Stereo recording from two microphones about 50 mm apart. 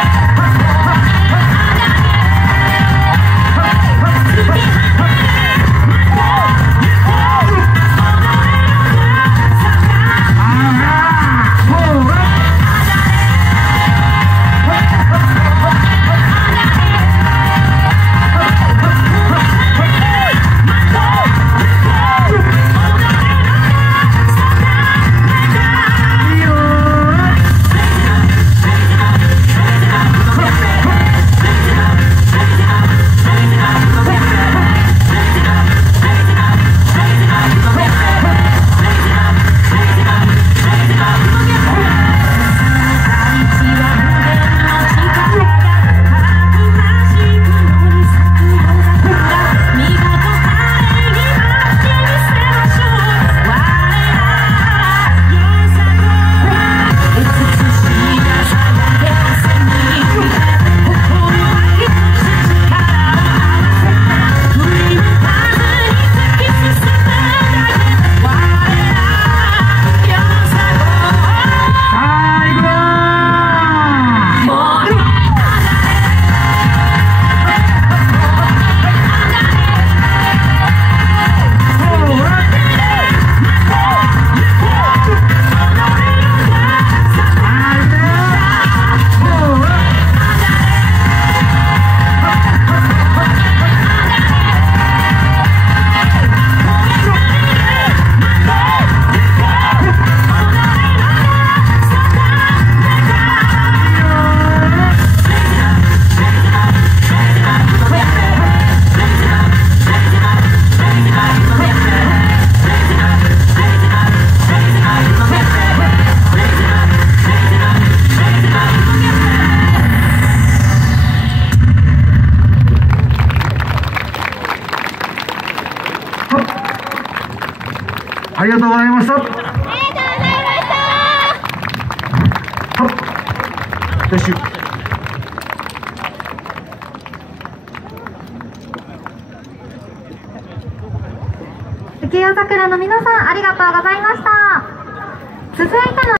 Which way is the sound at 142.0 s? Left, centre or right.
Left.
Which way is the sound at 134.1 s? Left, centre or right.
Centre.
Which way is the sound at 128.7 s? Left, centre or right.
Centre.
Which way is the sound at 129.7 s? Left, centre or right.
Centre.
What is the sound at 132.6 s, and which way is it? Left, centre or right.
Music, centre.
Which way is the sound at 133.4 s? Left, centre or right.
Right.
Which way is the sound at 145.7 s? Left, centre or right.
Centre.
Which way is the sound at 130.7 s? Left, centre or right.
Centre.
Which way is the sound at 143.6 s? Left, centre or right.
Left.